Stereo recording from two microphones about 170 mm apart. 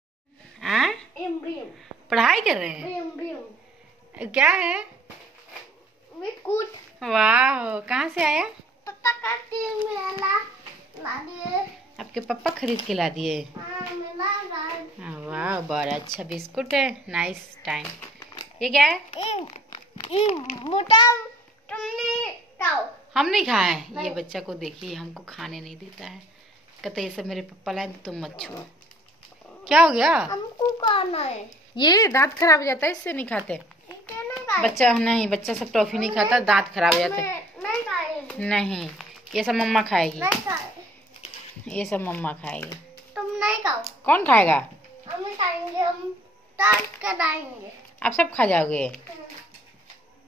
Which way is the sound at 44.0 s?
10° left (ahead or behind).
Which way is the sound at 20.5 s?
40° left (ahead or behind).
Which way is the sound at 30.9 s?
35° left (ahead or behind).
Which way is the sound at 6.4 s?
15° left (ahead or behind).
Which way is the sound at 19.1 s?
35° left (ahead or behind).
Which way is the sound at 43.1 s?
5° right (ahead or behind).